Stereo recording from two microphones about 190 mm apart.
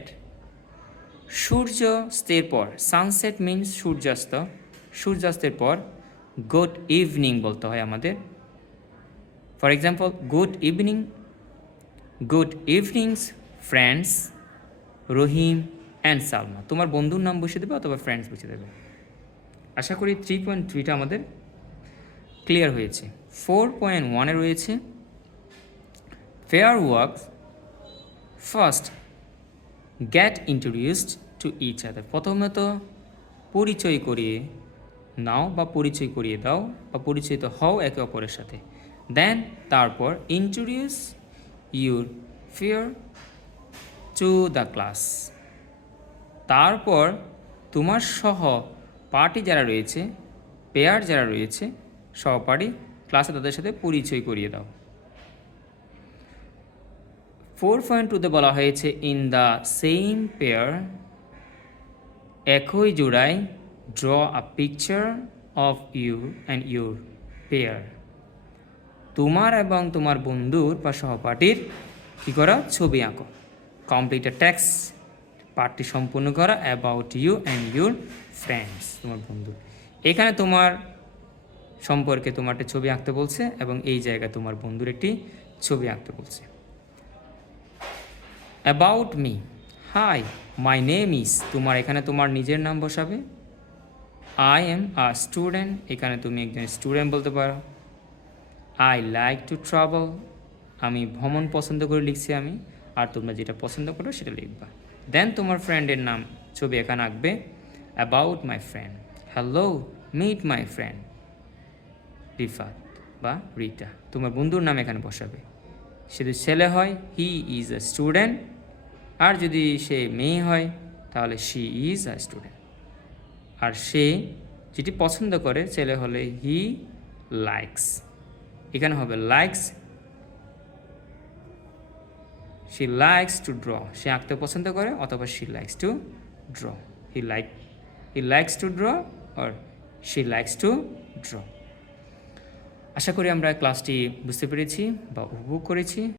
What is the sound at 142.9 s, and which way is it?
Speech, 55° left (ahead or behind).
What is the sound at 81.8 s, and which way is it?
A man's voice, 55° left (ahead or behind).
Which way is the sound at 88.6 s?
55° left (ahead or behind).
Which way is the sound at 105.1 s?
55° left (ahead or behind).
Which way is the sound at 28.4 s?
55° left (ahead or behind).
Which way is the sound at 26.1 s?
55° left (ahead or behind).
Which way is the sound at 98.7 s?
55° left (ahead or behind).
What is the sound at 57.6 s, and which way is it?
Speech, 55° left (ahead or behind).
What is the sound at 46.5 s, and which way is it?
Speech, 55° left (ahead or behind).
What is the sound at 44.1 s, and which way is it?
Speech, 55° left (ahead or behind).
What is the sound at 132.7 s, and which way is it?
A man's voice, 55° left (ahead or behind).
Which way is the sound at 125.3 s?
55° left (ahead or behind).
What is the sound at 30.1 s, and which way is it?
Speech, 55° left (ahead or behind).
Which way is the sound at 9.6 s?
55° left (ahead or behind).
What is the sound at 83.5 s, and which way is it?
Speech, 55° left (ahead or behind).